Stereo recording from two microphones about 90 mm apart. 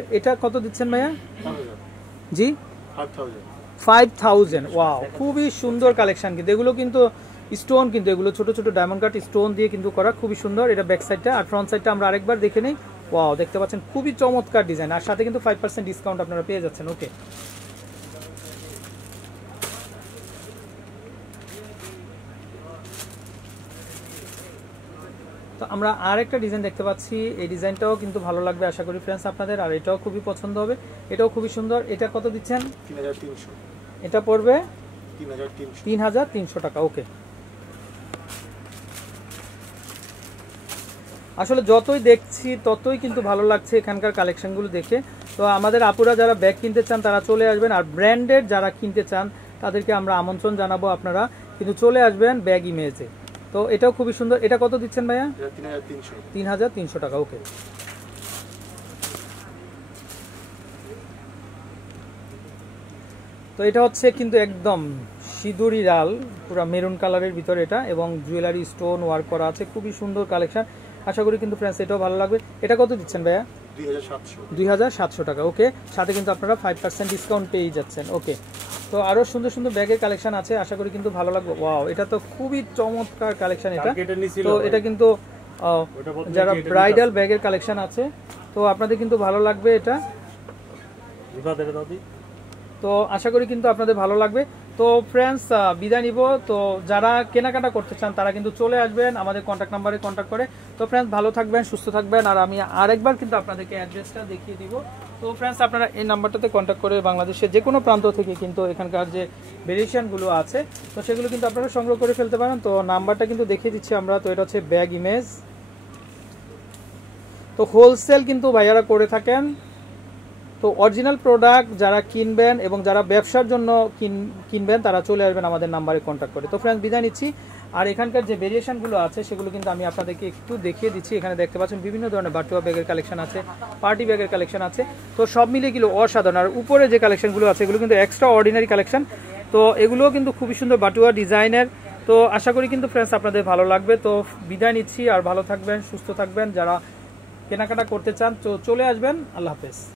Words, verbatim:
এটা কত দিচ্ছেন ভাইয়া? জি ফাইভ থাউজেন্ড। ওয়াও, খুবই সুন্দর কালেকশন কিন্তু এগুলো কিন্তু স্টোন, কিন্তু এগুলো ছোট ছোট ডায়মন্ড কাট স্টোন দিয়ে কিন্তু করা, খুবই সুন্দর। এটা ব্যাক সাইডটা, আর ফ্রন্ট সাইডটা আমরা আরেকবার দেখে নেই। ওয়াও, দেখতে পাচ্ছেন খুবই চমৎকার ডিজাইন, আর সাথে কিন্তু ফাইভ পার্সেন্ট ডিসকাউন্ট আপনারা পেয়ে যাচ্ছেন। ওকে, তো আমরা আর একটা ডিজাইন দেখতে পাচ্ছি, এই ডিজাইনটাও কিন্তু ভালো লাগবে আশা করি ফ্রেন্ডস আপনাদের, আর এটাও খুবই পছন্দ হবে, এটাও খুবই সুন্দর। এটা কত দিচ্ছেন? তিন হাজার তিনশো। এটা পড়বে তিন হাজার তিনশো টাকা। ওকে, আসলে যতই দেখছি ততই কিন্তু ভালো লাগছে এখানকার কালেকশনগুলো দেখে। তো আমাদের আপুরা যারা ব্যাগ কিনতে চান তারা চলে আসবেন, আর ব্র্যান্ডেড যারা কিনতে চান তাদেরকে আমরা আমন্ত্রণ জানাবো, আপনারা কিন্তু চলে আসবেন ব্যাগ ইমেজে। তো এটাও খুবই সুন্দর। এটা কত দিচ্ছেন ভাইয়া? তিন হাজার তিনশো টাকা। ওকে, তো এটা হচ্ছে কিন্তু একদম সিঁদুরি লাল, পুরো মেরুন কালারের ভিতরে এটা, এবং জুয়েলারি স্টোন ওয়ার্ক করা আছে, খুবই সুন্দর কালেকশন। আশা করি কিন্তু ফ্রেন্ডস এটাও ভালো লাগবে। এটা কত দিচ্ছেন ভাইয়া? দুই হাজার সাতশো টাকা। ওকে, সাথে কিন্তু আপনারা ফাইভ পার্সেন্ট ডিসকাউন্ট পেয়ে যাচ্ছেন। ওকে, তো আরো সুন্দর সুন্দর ব্যাগের কালেকশন আছে, আশা করি কিন্তু ভালো লাগবে। ওয়াও, এটা তো খুবই চমৎকার কালেকশন এটা। তো এটা কিন্তু যারা ব্রাইডাল ব্যাগের কালেকশন আছে, তো আপনাদের কিন্তু ভালো লাগবে এটা। তো আশা করি কিন্তু আপনাদের ভালো লাগবে। তো ফ্রেন্ডস বিদায় নিব। তো যারা কেনাকাটা করতে চান তারা কিন্তু চলে আসবেন আমাদের কন্ট্যাক্ট নাম্বারে কন্ট্যাক্ট করে। তো ফ্রেন্ডস ভালো থাকবেন, সুস্থ থাকবেন, আর আমি আরেকবার কিন্তু আপনাদেরকে অ্যাড্রেসটা দেখিয়ে দিব। তো ফ্রেন্ডস আপনারা এই নাম্বারটাতে কন্ট্যাক্ট করে বাংলাদেশের যে কোনো প্রান্ত থেকে কিন্তু এখানকার যে ভেরিয়েশনগুলো আছে তো সেগুলো কিন্তু আপনারা সংগ্রহ করে ফেলতে পারেন। তো নাম্বারটা কিন্তু দেখিয়ে দিচ্ছি আমরা। তো এটা হচ্ছে ব্যাগ ইমেজ। তো হোলসেল কিন্তু ভাইয়ারা করে থাকেন। তো অরিজিনাল প্রোডাক্ট যারা কিনবেন এবং যারা ব্যবসার জন্য কিনবেন তারা চলে আসবেন আমাদের নাম্বারে কন্ট্যাক্ট করে। তো ফ্রেন্ডস বিদায় নিচ্ছি। আর এখানকার যে ভেরিয়েশনগুলো আছে সেগুলো কিন্তু আমি আপনাদেরকে একটু দেখিয়ে দিচ্ছি। এখানে দেখতে পাচ্ছেন বিভিন্ন ধরনের বাটুয়া ব্যাগের কালেকশন আছে, পার্টি ব্যাগের কালেকশন আছে। তো সব মিলিয়ে কিন্তু অসাধারণ। আর উপরে যে কালেকশনগুলো আছে এগুলো কিন্তু এক্সট্রা অর্ডিনারি কালেকশন। তো এগুলোও কিন্তু খুবই সুন্দর বাটুয়া ডিজাইনের। তো আশা করি কিন্তু ফ্রেন্ডস আপনাদের ভালো লাগবে। তো বিদায় নিচ্ছি, আর ভালো থাকবেন, সুস্থ থাকবেন। যারা কেনাকাটা করতে চান তো চলে আসবেন। আল্লাহ হাফেজ।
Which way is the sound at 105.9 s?
40° right (ahead or behind).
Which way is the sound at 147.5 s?
40° left (ahead or behind).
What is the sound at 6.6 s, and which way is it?
Speech, 45° left (ahead or behind).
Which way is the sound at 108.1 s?
35° right (ahead or behind).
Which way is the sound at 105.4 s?
15° right (ahead or behind).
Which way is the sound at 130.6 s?
10° left (ahead or behind).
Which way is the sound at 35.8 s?
30° left (ahead or behind).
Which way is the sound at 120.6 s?
40° left (ahead or behind).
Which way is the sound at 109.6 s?
20° left (ahead or behind).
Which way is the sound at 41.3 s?
25° left (ahead or behind).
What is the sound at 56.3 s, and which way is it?
Speech, 25° left (ahead or behind).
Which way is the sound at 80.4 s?
30° left (ahead or behind).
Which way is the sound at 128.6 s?
25° left (ahead or behind).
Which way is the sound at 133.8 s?
20° left (ahead or behind).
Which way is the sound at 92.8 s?
20° left (ahead or behind).